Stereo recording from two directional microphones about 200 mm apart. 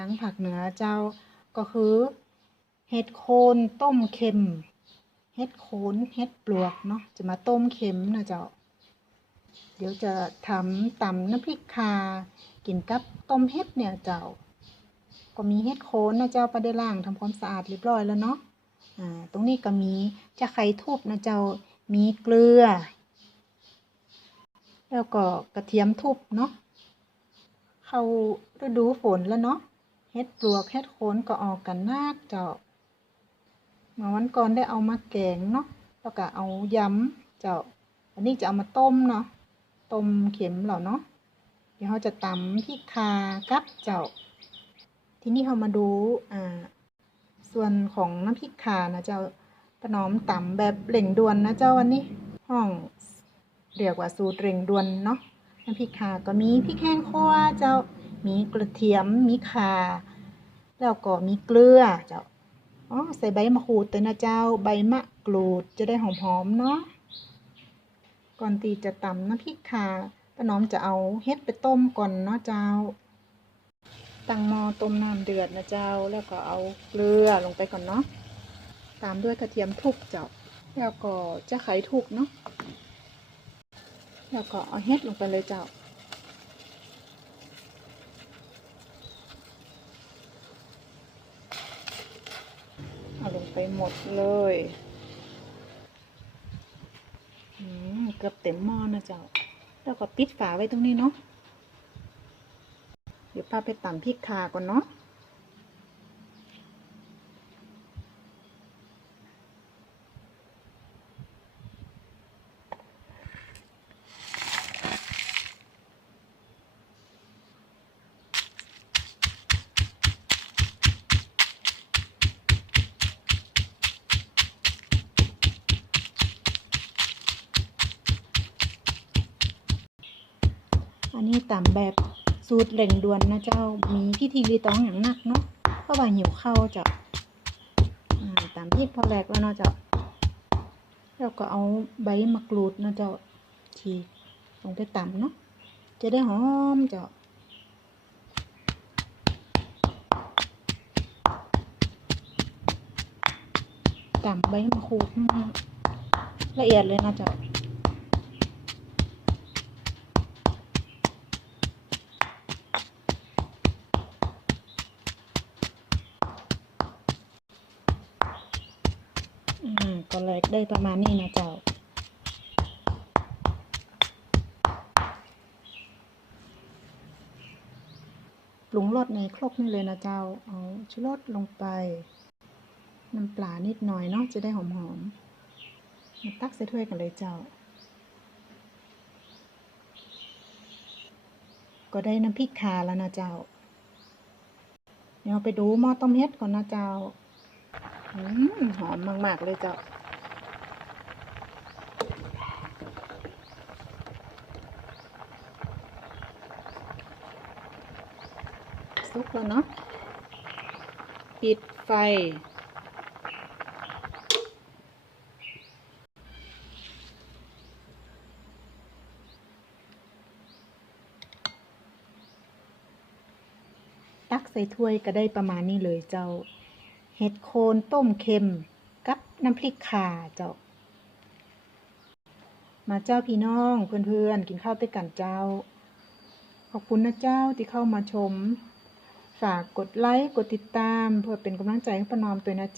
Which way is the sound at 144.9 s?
20° right (ahead or behind).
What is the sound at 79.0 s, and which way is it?
Speech, 20° right (ahead or behind).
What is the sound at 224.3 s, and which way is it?
Speech, 10° right (ahead or behind).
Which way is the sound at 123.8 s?
10° right (ahead or behind).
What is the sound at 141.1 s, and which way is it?
Speech, 15° right (ahead or behind).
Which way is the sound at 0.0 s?
Centre (ahead or behind).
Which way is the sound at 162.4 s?
10° right (ahead or behind).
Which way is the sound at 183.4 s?
20° right (ahead or behind).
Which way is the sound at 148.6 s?
15° right (ahead or behind).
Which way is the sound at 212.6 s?
15° right (ahead or behind).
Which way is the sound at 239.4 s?
10° right (ahead or behind).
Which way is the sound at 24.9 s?
Centre (ahead or behind).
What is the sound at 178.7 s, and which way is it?
Speech, 20° right (ahead or behind).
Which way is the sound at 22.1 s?
Centre (ahead or behind).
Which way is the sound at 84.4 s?
20° right (ahead or behind).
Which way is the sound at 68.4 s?
Centre (ahead or behind).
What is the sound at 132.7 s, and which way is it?
A woman's voice, 25° right (ahead or behind).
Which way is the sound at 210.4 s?
5° right (ahead or behind).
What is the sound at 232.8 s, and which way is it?
Speech, 10° right (ahead or behind).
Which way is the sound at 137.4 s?
10° right (ahead or behind).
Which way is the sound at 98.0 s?
30° right (ahead or behind).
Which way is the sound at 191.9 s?
5° right (ahead or behind).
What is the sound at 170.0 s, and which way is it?
Music, 20° right (ahead or behind).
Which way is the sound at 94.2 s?
20° right (ahead or behind).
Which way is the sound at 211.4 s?
30° right (ahead or behind).